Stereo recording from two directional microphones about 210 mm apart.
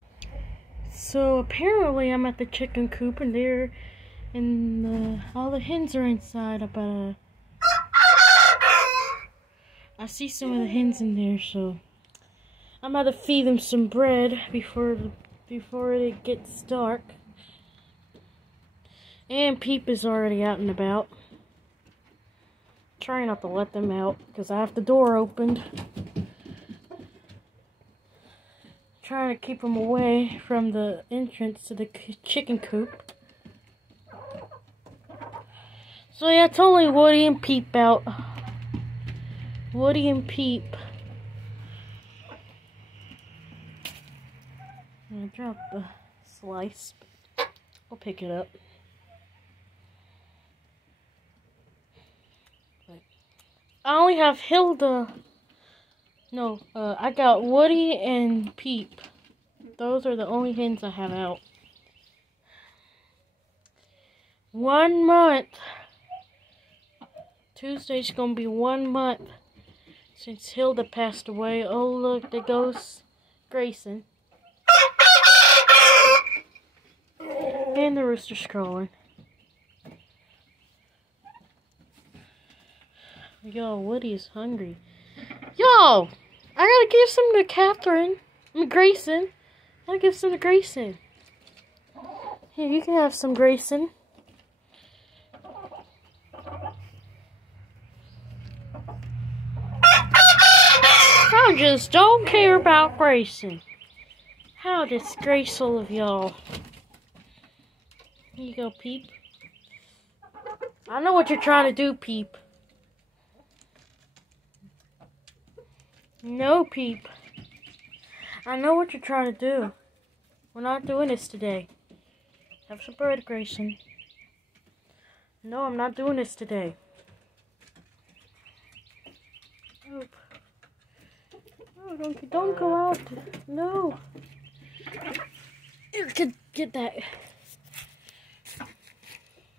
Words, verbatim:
So apparently I'm at the chicken coop and they're and the, all the hens are inside. About a, I see some of the hens in there, so I'm about to feed them some bread before before it gets dark. And Peep is already out and about. Trying not to let them out because I have the door opened. Trying to keep them away from the entrance to the chicken coop. So yeah, it's only Woody and Peep out. Woody and Peep. I'm gonna drop the slice. I'll pick it up. I only have Hilda. No, uh, I got Woody and Peep. Those are the only hens I have out. One month. Tuesday's gonna be one month since Hilda passed away. Oh, look, there goes Grayson. And the rooster's crowing. Yo, Woody is hungry. Yo! I gotta give some to Catherine. I mean, Grayson. I gotta give some to Grayson. Here, you can have some, Grayson. I just don't care about Grayson. How disgraceful of y'all. Here you go, Peep. I know what you're trying to do, Peep. No, Peep. I know what you're trying to do. We're not doing this today. Have some bread, Grayson. No, I'm not doing this today. Nope. No, don't, don't go out. No. Here, get, get that.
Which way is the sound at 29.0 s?
10° right (ahead or behind).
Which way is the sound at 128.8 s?
55° left (ahead or behind).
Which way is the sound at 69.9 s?
Centre (ahead or behind).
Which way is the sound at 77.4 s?
Centre (ahead or behind).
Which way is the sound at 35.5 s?
5° right (ahead or behind).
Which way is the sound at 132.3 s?
5° right (ahead or behind).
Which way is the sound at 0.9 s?
Centre (ahead or behind).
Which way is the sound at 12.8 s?
5° right (ahead or behind).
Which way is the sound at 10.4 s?
Centre (ahead or behind).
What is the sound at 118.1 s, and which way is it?
Speech, 5° right (ahead or behind).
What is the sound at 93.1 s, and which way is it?
Speech, 10° left (ahead or behind).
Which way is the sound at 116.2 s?
5° right (ahead or behind).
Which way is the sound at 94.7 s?
Centre (ahead or behind).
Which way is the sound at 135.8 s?
20° left (ahead or behind).